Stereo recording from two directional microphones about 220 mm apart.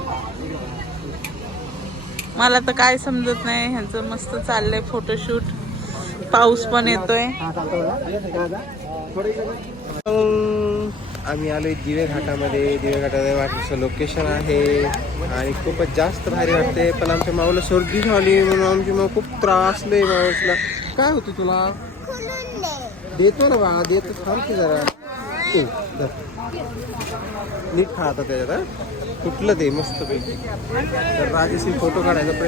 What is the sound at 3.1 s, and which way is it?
Speech, 15° right (ahead or behind).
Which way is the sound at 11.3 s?
Centre (ahead or behind).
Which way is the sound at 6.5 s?
20° right (ahead or behind).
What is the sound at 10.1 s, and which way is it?
Groan, centre (ahead or behind).